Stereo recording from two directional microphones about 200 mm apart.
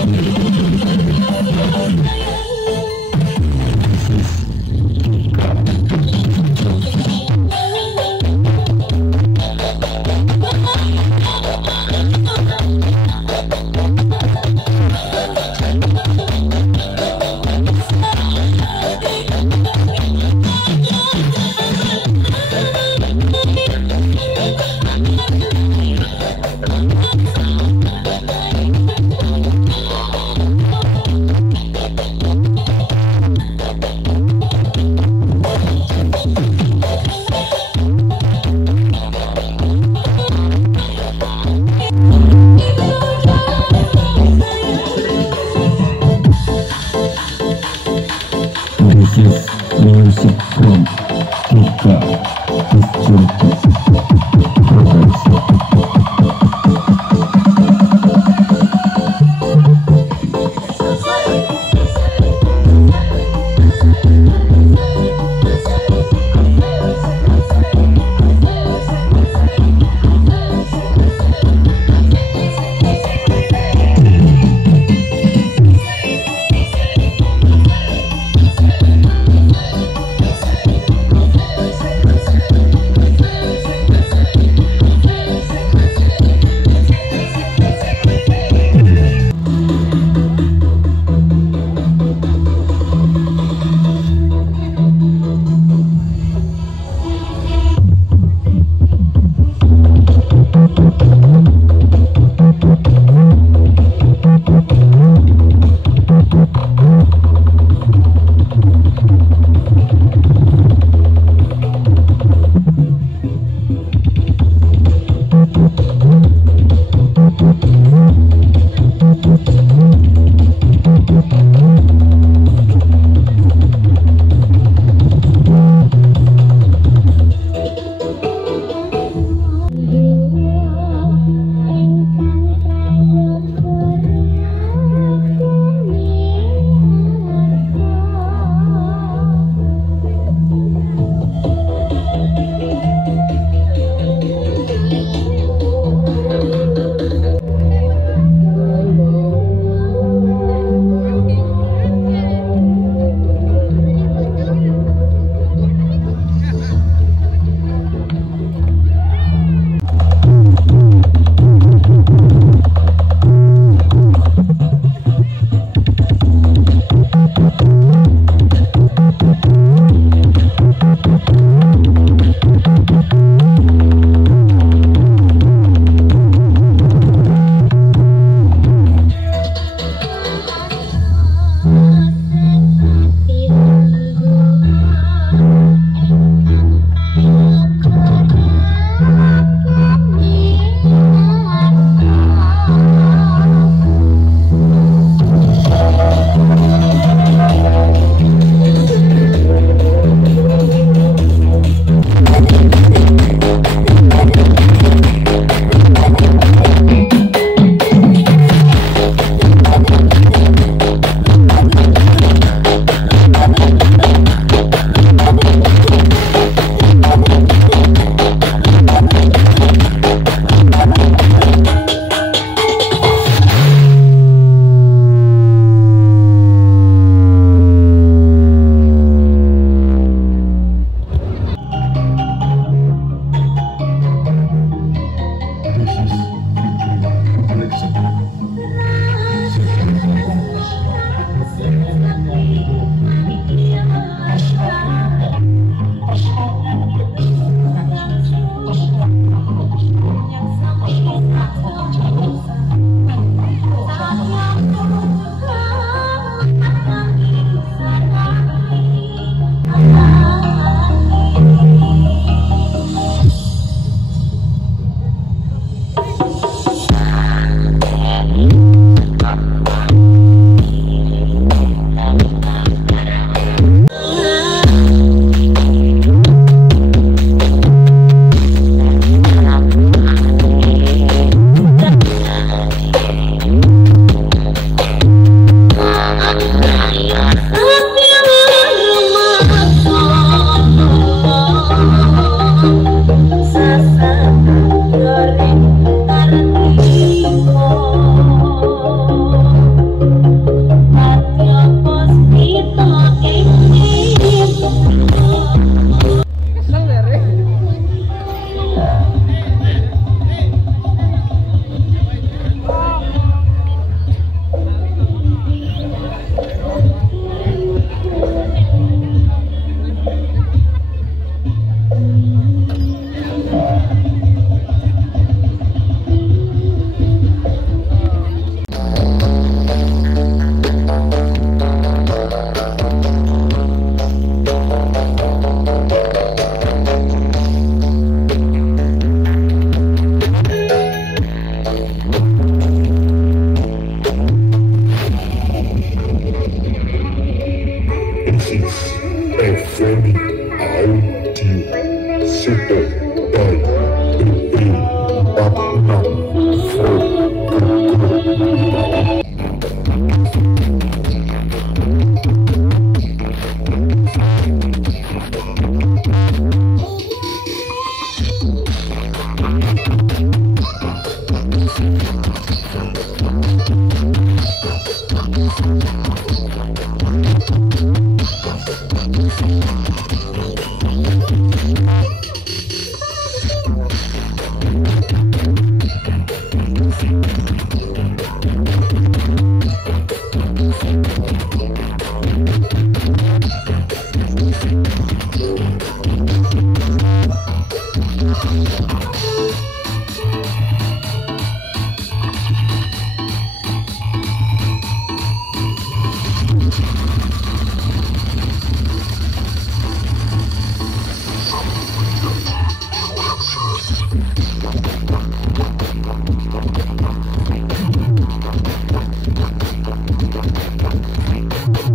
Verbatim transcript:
This is music from Kika Disjunti Production.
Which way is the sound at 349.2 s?
50° left (ahead or behind).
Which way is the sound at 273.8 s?
5° right (ahead or behind).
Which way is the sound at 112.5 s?
5° left (ahead or behind).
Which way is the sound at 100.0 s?
Centre (ahead or behind).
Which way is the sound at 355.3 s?
20° left (ahead or behind).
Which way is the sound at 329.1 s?
15° left (ahead or behind).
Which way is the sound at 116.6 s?
25° right (ahead or behind).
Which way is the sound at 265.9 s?
30° right (ahead or behind).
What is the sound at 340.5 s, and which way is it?
Music, 60° left (ahead or behind).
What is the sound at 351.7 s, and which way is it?
Music, 55° left (ahead or behind).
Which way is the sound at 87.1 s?
35° left (ahead or behind).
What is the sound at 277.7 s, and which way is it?
Synthesizer, centre (ahead or behind).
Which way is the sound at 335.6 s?
25° left (ahead or behind).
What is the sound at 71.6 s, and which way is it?
Music, 25° left (ahead or behind).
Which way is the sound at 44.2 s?
15° left (ahead or behind).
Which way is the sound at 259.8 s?
25° right (ahead or behind).